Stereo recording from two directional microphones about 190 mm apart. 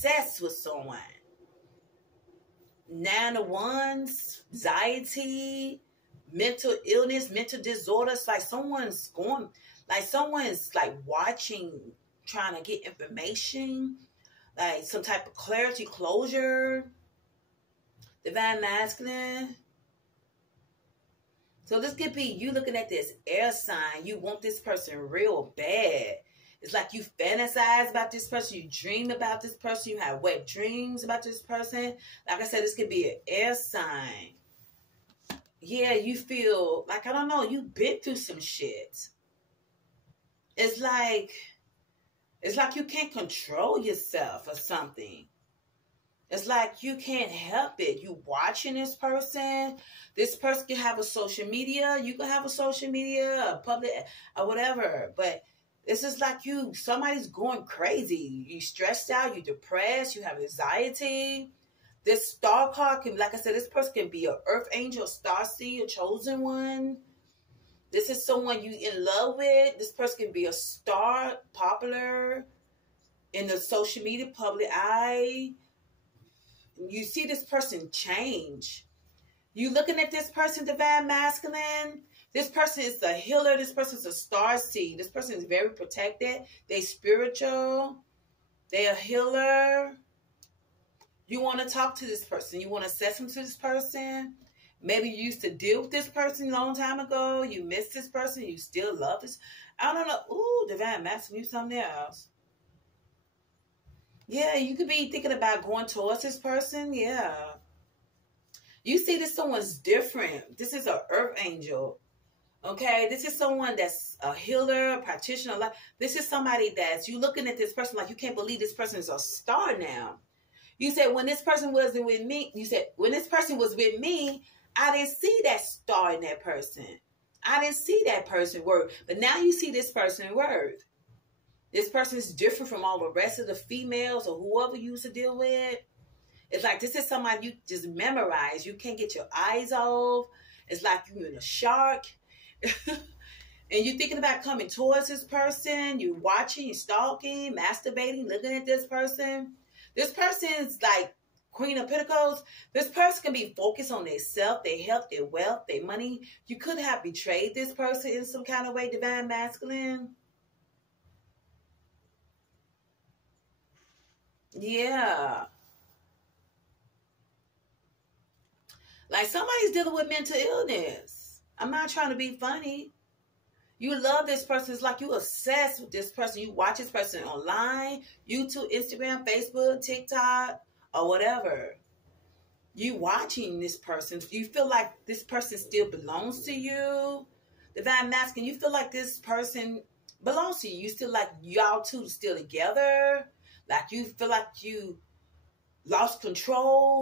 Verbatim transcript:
obsessed with someone. Nine of Wands, anxiety, mental illness, mental disorders. Like someone's going, like someone's like watching, trying to get information, like some type of clarity, closure. Divine masculine. So this could be you looking at this air sign. You want this person real bad. It's like you fantasize about this person. You dream about this person. You have wet dreams about this person. Like I said, this could be an air sign. Yeah, you feel like, I don't know, you've been through some shit. It's like, it's like you can't control yourself or something. It's like you can't help it. You watching this person. This person can have a social media. You can have a social media, a public, or whatever. But it's just like you, somebody's going crazy. You stressed out. You depressed. You have anxiety. This star card can, like I said, this person can be an earth angel, a star seed, a chosen one. This is someone you in love with. This person can be a star, popular in the social media, public eye. You see this person change. You looking at this person, divine masculine. This person is a healer. This person is a star seed. This person is very protected. They spiritual. They a healer. You want to talk to this person. You want to assess them to this person. Maybe you used to deal with this person a long time ago. You miss this person. You still love this. I don't know. Ooh, divine masculine, you something else. Yeah, you could be thinking about going towards this person. Yeah. You see this someone's different. This is an earth angel. Okay, this is someone that's a healer, a practitioner. Like, this is somebody that's, you looking at this person like you can't believe this person is a star now. You said, when this person wasn't with me, you said, when this person was with me, I didn't see that star in that person. I didn't see that person work. But now you see this person work. This person is different from all the rest of the females or whoever you used to deal with. It's like this is somebody you just memorize. You can't get your eyes off. It's like you're in a shark. And you're thinking about coming towards this person. You're watching, you're stalking, masturbating, looking at this person. This person's like Queen of Pentacles. This person can be focused on their self, their health, their wealth, their money. You could have betrayed this person in some kind of way, divine masculine. Yeah. Like somebody's dealing with mental illness. I'm not trying to be funny. You love this person. It's like you obsessed with this person. You watch this person online, YouTube, Instagram, Facebook, TikTok, or whatever. You watching this person. You feel like this person still belongs to you. Divine masculine, you feel like this person belongs to you. You still like y'all two still together. Like you feel like you lost control.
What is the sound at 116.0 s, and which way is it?
A woman's voice, 45° right (ahead or behind).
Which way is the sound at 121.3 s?
40° right (ahead or behind).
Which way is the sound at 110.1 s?
45° right (ahead or behind).